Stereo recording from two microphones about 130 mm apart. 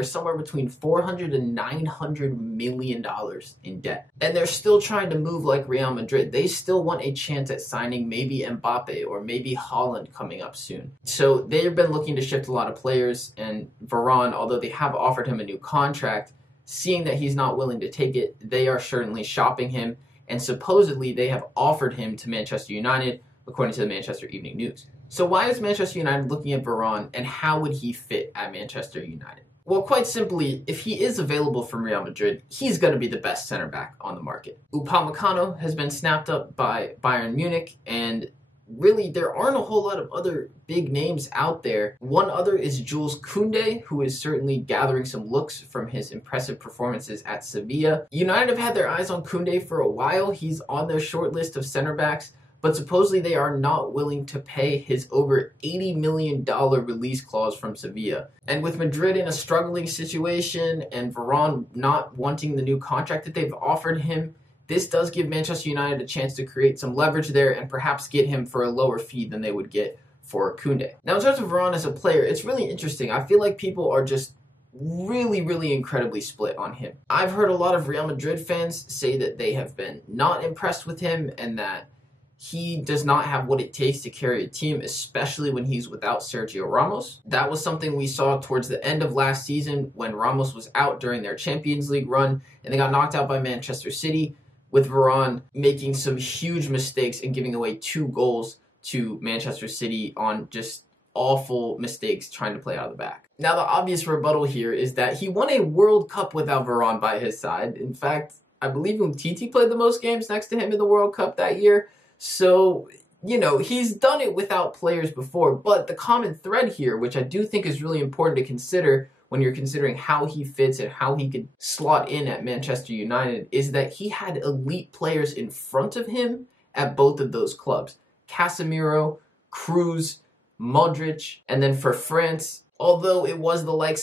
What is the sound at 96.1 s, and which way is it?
Speech, 5° right (ahead or behind).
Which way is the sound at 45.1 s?
5° right (ahead or behind).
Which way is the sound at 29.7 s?
Centre (ahead or behind).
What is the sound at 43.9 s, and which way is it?
Speech, 20° left (ahead or behind).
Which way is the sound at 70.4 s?
Centre (ahead or behind).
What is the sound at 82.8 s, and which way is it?
Speech, centre (ahead or behind).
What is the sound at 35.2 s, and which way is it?
Speech, 5° right (ahead or behind).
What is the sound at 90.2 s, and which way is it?
Speech, centre (ahead or behind).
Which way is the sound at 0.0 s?
5° right (ahead or behind).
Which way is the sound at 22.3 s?
Centre (ahead or behind).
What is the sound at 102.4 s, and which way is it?
Speech, 5° right (ahead or behind).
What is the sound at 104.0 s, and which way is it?
Speech, 10° right (ahead or behind).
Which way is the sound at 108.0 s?
Centre (ahead or behind).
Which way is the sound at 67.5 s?
5° right (ahead or behind).